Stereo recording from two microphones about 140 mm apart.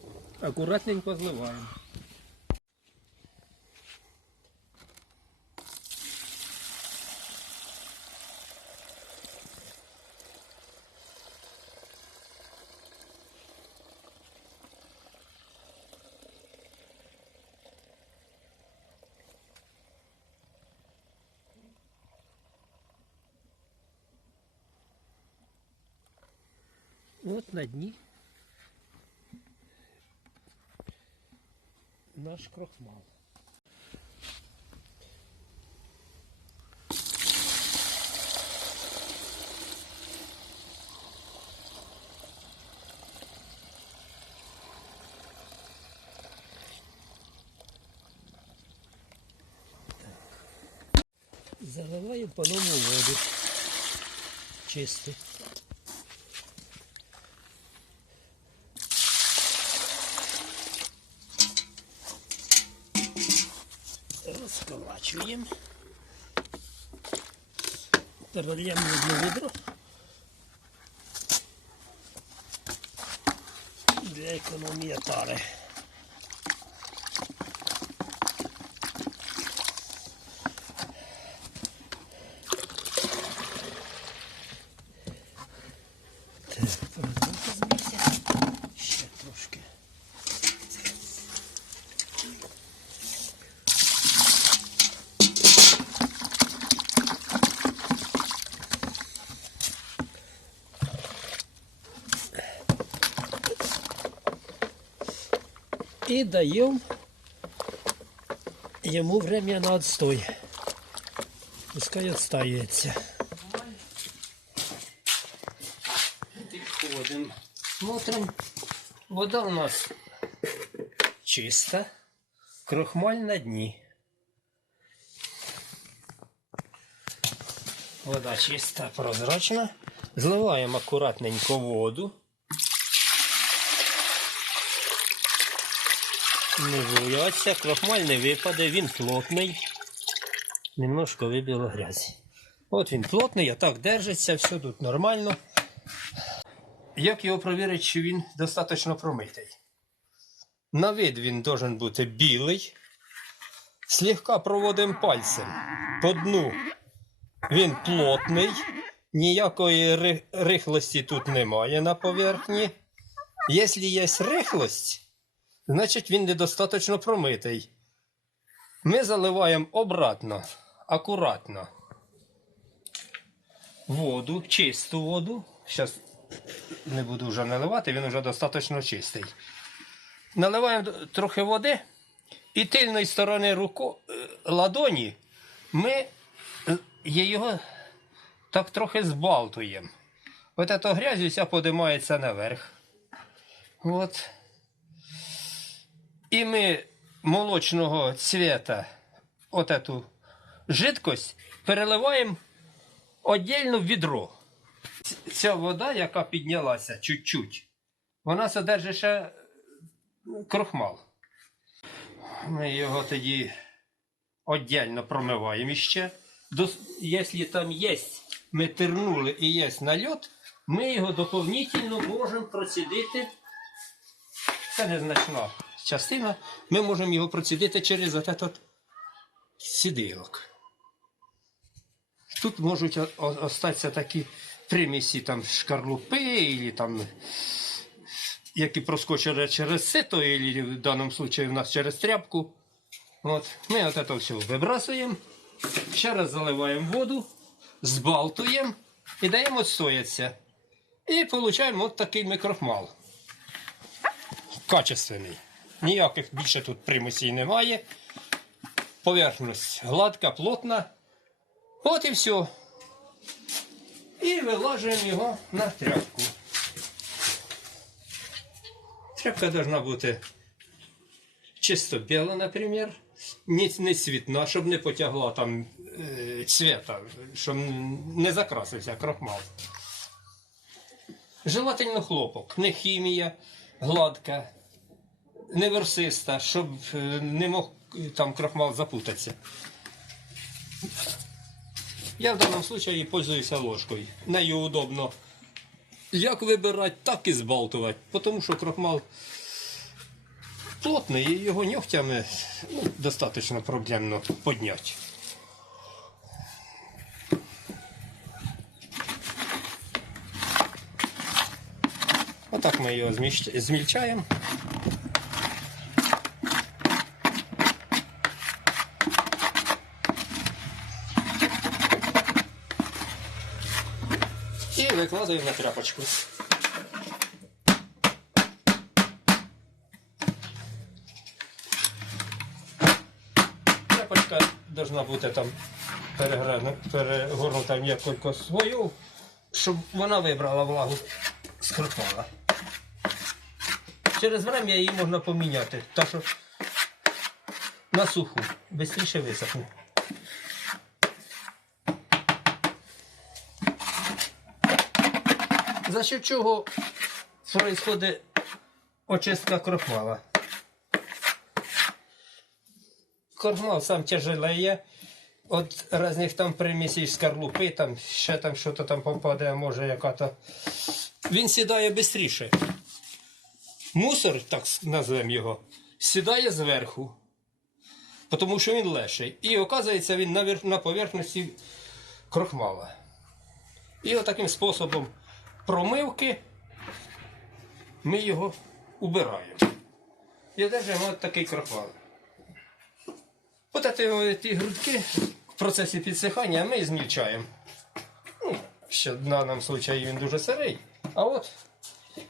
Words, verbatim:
Акуратненько зливаємо. От на дні наш крохмал. Заливаю по нову воду чисту. Розколачуємо. Тепер лємо в одне відро для економії тари. Ще трошки. І даємо йому время на відстой. Пускай відстаюється. Підходимо. Смотрим. Вода у нас чиста. Крохмаль на дні. Вода чиста, прозрачна. Зливаємо акуратненько воду. Не бояться, крохмаль не випаде, він плотний. Немножко вибило грязі. От він плотний, а так держиться, все тут нормально. Як його перевірити, що він достатньо промитий? На вид він має бути білий. Слегка проводимо пальцем по дну. Він плотний, ніякої рихлості тут немає на поверхні. Якщо є рихлость, значить він недостатньо промитий. Ми заливаємо обратно, акуратно воду, чисту воду. Зараз не буду вже наливати, він вже достатньо чистий. Наливаємо трохи води і тильної сторони руку, ладоні ми його так трохи збалтуємо. Ось ця грязь вся піднімається наверх. От. І ми молочного цвета от эту жидкость переливаємо віддільно в відро. Ця вода, яка піднялася чуть-чуть, Вона содержить ще крохмал. Ми його тоді віддільно промиваємо іще. Якщо там є, ми тернули і є нальот, ми його доповнительно можемо процідити. Це незначна частина. Ми можемо його процідити через отет сідилок. Тут можуть остатися такі примісі там шкарлупи, або там, які проскочили через сито, або в даному випадку у нас через тряпку. От. Ми от це все вибрасуємо, ще раз заливаємо воду, збалтуємо і даємо відстоятися. І отримуємо от такий мікрохмал. Качественний. Ніяких більше тут примусів немає. Поверхність гладка, плотна. От і все. І вилажуємо його на тряпку. Тряпка повинна бути чисто біла, наприклад. Не, не цвітна, щоб не потягла там е, цвіта, щоб не закрасився крохмал. Желательно хлопок, не хімія, гладка, не ворсиста, щоб не мог там крохмал запутатися. Я в даному випадку пользуюся ложкою. Нею удобно як вибирати, так і збалтувати, тому що крохмал плотний і його нігтями ну, достатньо проблемно підняти. Отак ми його змільчаємо. І викладаємо на тряпочку. Тряпочка повинна бути там перегорнута в несколько слоїв, щоб вона вибрала влагу з крохмала. Через время її можна поміняти, так що на суху, швидше висохне. За що чого відбувається очистка крохмала? Крохмал сам тяжелее від різних там примісів, скорлупи, там ще там щось там попаде, може яка-то. Він сідає швидше. Мусор, так назвемо його, сідає зверху, тому що він легший. І, оказується, він на, на поверхності крохмала. І отаким способом промивки ми його убираємо. І одержуємо ось такий крохмал. Ось ці грудки в процесі підсихання ми змільчаємо. Ну, ще в даному випадку він дуже сирий, а от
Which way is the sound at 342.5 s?
20° right (ahead or behind).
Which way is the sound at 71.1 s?
35° right (ahead or behind).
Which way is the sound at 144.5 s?
50° right (ahead or behind).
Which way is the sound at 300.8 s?
60° right (ahead or behind).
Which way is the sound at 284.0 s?
40° right (ahead or behind).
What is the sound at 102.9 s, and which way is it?
Clip-clop, 30° right (ahead or behind).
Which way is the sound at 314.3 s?
15° right (ahead or behind).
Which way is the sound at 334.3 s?
35° right (ahead or behind).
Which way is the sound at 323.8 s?
15° right (ahead or behind).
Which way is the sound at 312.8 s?
60° right (ahead or behind).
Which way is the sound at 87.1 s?
20° right (ahead or behind).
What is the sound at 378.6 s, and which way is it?
Speech, 50° right (ahead or behind).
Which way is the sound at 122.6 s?
75° right (ahead or behind).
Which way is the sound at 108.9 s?
90° right.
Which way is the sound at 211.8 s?
10° right (ahead or behind).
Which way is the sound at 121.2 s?
75° right (ahead or behind).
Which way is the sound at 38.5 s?
10° right (ahead or behind).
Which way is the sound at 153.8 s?
45° right (ahead or behind).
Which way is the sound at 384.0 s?
40° right (ahead or behind).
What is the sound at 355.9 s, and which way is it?
Speech, 30° right (ahead or behind).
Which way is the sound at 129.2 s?
55° right (ahead or behind).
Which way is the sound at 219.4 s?
45° right (ahead or behind).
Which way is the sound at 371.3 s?
55° right (ahead or behind).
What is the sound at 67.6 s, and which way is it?
Camera, 5° right (ahead or behind).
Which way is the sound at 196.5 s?
10° right (ahead or behind).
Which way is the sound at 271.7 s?
80° right.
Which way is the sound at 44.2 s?
Centre (ahead or behind).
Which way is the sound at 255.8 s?
65° right (ahead or behind).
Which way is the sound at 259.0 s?
45° right (ahead or behind).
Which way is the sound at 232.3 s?
35° right (ahead or behind).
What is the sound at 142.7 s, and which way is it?
Speech, 55° right (ahead or behind).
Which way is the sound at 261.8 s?
40° right (ahead or behind).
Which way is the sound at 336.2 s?
35° right (ahead or behind).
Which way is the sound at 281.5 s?
45° right (ahead or behind).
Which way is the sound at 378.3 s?
45° right (ahead or behind).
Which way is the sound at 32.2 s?
90° right.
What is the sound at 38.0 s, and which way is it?
Water, 20° right (ahead or behind).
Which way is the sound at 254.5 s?
70° right (ahead or behind).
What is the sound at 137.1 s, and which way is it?
Speech, 50° right (ahead or behind).